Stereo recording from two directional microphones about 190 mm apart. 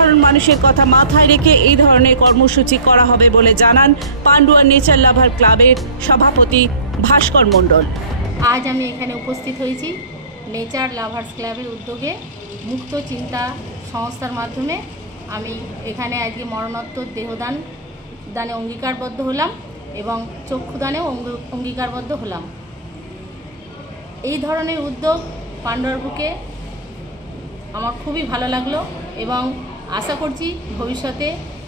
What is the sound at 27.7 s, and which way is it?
A woman's voice, 20° right (ahead or behind).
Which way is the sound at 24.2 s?
15° right (ahead or behind).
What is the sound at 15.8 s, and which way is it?
A woman's voice, 15° right (ahead or behind).